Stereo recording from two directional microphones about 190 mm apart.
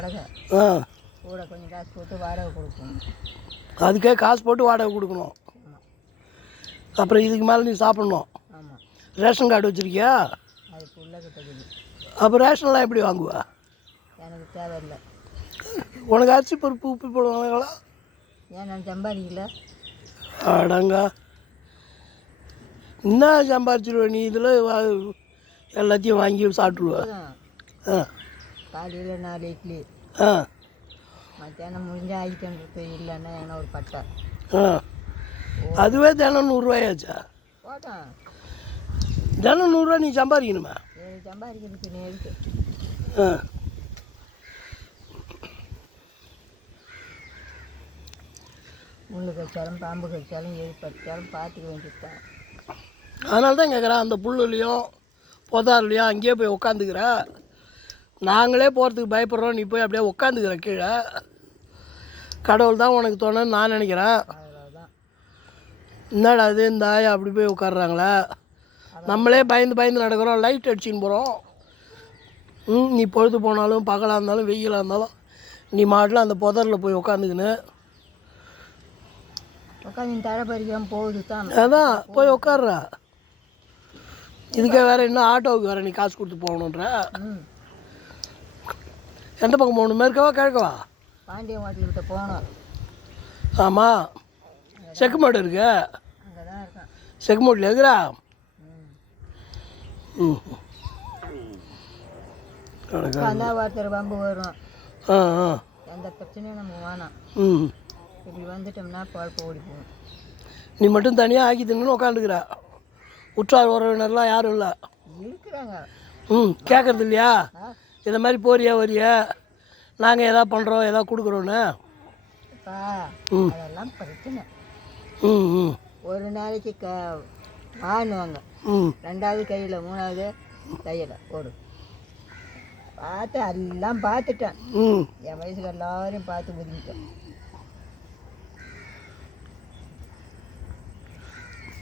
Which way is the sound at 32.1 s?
20° right (ahead or behind).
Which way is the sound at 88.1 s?
Centre (ahead or behind).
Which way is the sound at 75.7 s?
30° left (ahead or behind).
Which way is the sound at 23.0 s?
30° left (ahead or behind).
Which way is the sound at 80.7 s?
Centre (ahead or behind).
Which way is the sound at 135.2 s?
20° right (ahead or behind).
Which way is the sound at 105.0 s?
30° left (ahead or behind).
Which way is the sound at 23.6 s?
30° left (ahead or behind).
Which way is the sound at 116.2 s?
30° left (ahead or behind).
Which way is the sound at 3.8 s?
30° left (ahead or behind).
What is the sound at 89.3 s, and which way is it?
A woman's voice, 25° left (ahead or behind).